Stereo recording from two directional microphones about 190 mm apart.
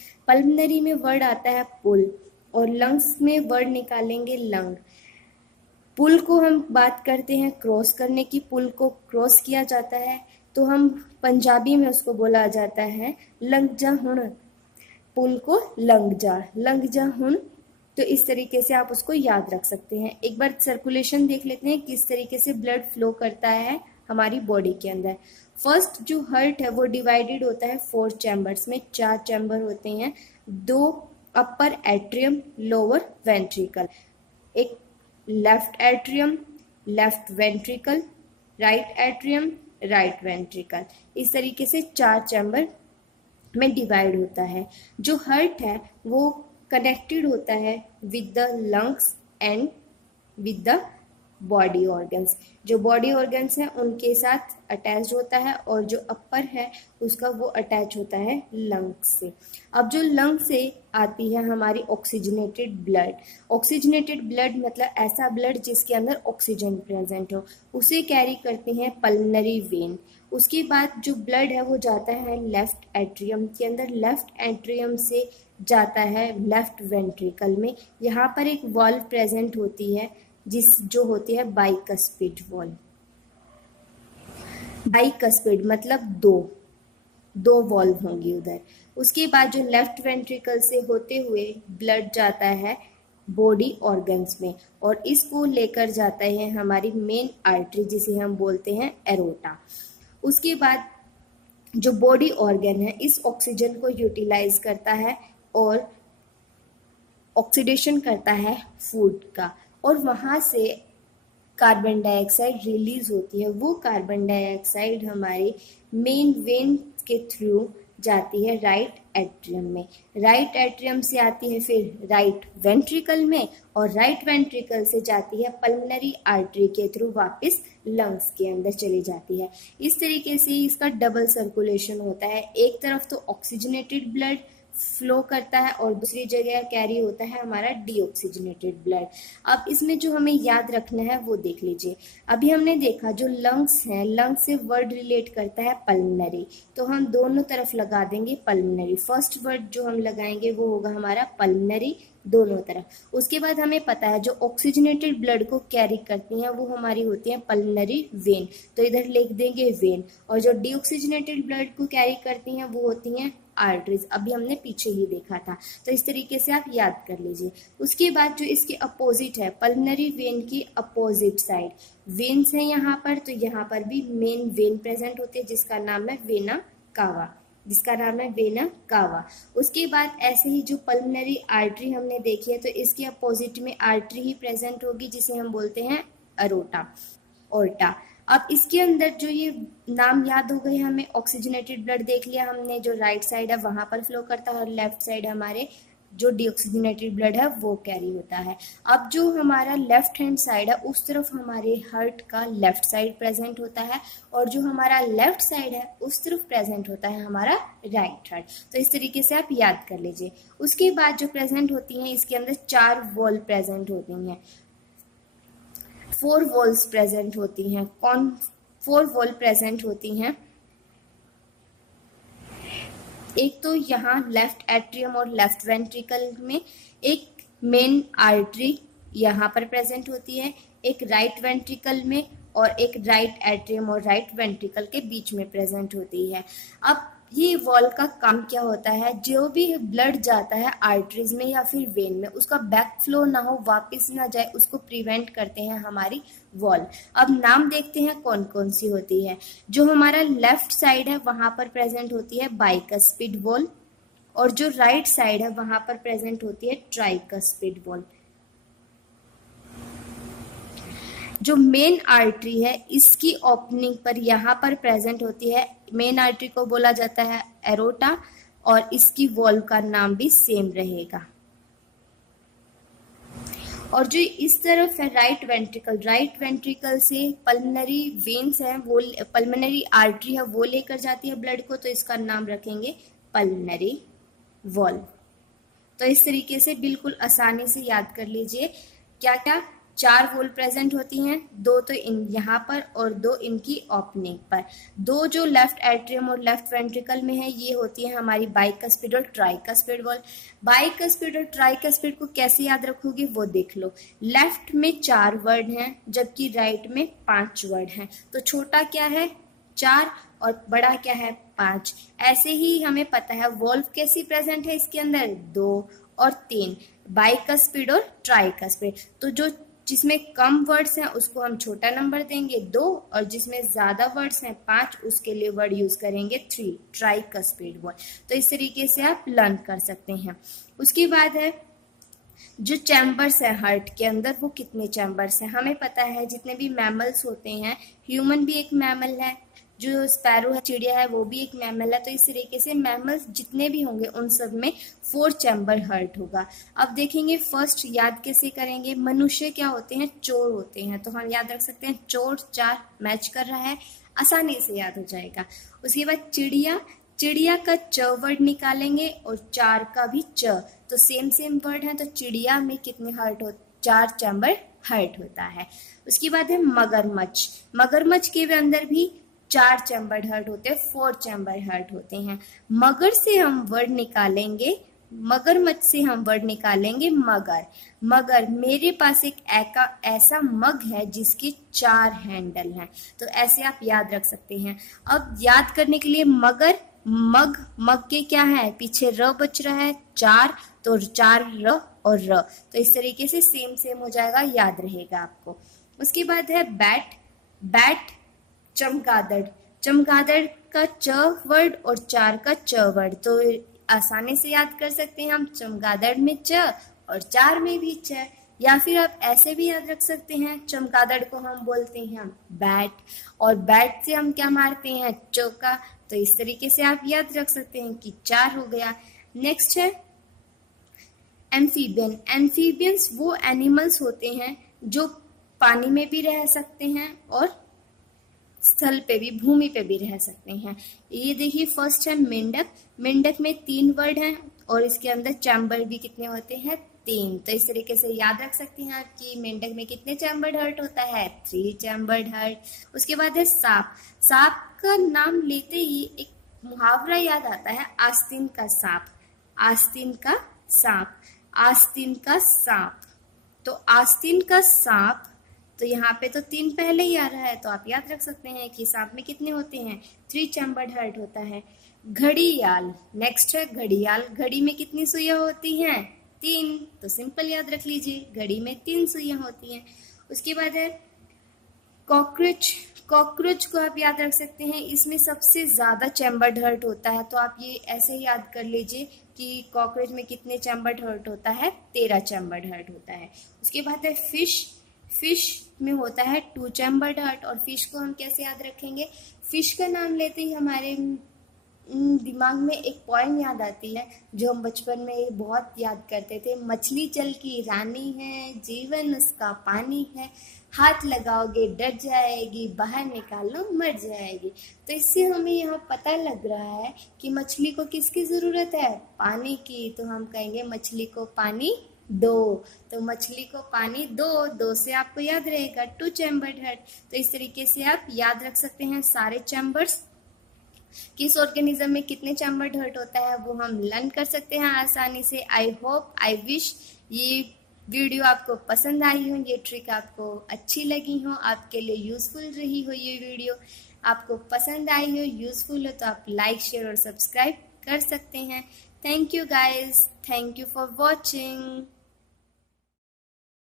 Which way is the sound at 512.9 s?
45° left (ahead or behind).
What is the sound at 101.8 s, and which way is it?
A woman's voice, 50° left (ahead or behind).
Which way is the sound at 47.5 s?
50° left (ahead or behind).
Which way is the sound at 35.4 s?
50° left (ahead or behind).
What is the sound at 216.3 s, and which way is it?
A woman's voice, 50° left (ahead or behind).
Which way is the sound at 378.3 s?
50° left (ahead or behind).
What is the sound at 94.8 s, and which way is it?
A woman's voice, 50° left (ahead or behind).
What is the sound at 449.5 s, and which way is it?
A woman's voice, 50° left (ahead or behind).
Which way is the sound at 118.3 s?
50° left (ahead or behind).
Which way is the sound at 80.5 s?
50° left (ahead or behind).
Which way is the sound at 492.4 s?
45° left (ahead or behind).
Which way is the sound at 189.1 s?
50° left (ahead or behind).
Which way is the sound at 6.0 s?
50° left (ahead or behind).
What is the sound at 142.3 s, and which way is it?
A woman's voice, 50° left (ahead or behind).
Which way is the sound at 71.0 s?
50° left (ahead or behind).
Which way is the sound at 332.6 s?
50° left (ahead or behind).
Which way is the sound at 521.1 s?
50° left (ahead or behind).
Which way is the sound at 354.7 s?
50° left (ahead or behind).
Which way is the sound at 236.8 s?
50° left (ahead or behind).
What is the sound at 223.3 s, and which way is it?
A woman's voice, 50° left (ahead or behind).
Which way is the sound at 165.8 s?
50° left (ahead or behind).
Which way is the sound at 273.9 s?
45° left (ahead or behind).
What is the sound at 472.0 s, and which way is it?
A woman's voice, 50° left (ahead or behind).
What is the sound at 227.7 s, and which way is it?
A woman's voice, 50° left (ahead or behind).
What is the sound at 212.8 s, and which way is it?
A woman's voice, 50° left (ahead or behind).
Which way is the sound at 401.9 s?
50° left (ahead or behind).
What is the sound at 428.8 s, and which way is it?
A woman's voice, 50° left (ahead or behind).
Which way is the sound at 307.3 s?
50° left (ahead or behind).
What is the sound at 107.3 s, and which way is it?
A woman's voice, 50° left (ahead or behind).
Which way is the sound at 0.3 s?
50° left (ahead or behind).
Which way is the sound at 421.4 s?
50° left (ahead or behind).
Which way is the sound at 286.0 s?
50° left (ahead or behind).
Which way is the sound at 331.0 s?
50° left (ahead or behind).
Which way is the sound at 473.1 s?
50° left (ahead or behind).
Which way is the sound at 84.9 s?
50° left (ahead or behind).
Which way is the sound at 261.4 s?
50° left (ahead or behind).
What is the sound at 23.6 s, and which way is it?
A woman's voice, 50° left (ahead or behind).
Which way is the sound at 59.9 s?
50° left (ahead or behind).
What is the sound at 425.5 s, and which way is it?
A woman's voice, 50° left (ahead or behind).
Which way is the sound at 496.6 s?
40° left (ahead or behind).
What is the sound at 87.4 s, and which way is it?
A woman's voice, 50° left (ahead or behind).